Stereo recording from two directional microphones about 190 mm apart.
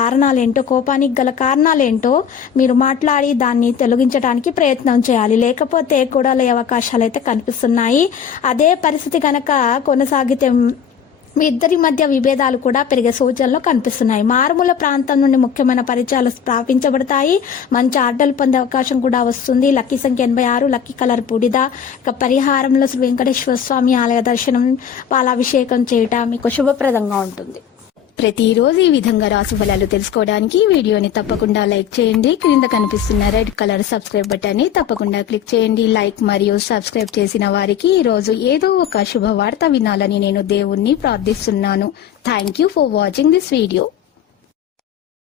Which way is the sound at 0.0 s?
40° left (ahead or behind).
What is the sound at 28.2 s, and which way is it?
A woman's voice, 70° left (ahead or behind).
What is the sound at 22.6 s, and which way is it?
A woman's voice, 45° left (ahead or behind).